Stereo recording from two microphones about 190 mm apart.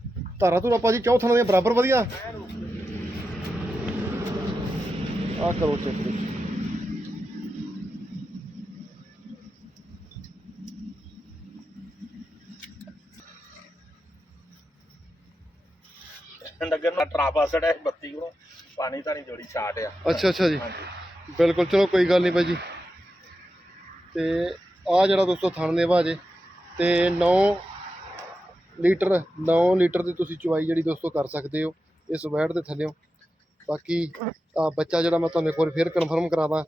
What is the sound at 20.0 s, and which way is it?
Speech, centre (ahead or behind).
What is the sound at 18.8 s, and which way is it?
A man's voice, 20° left (ahead or behind).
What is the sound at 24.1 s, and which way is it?
Speech, 5° right (ahead or behind).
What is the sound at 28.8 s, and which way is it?
Speech, 10° right (ahead or behind).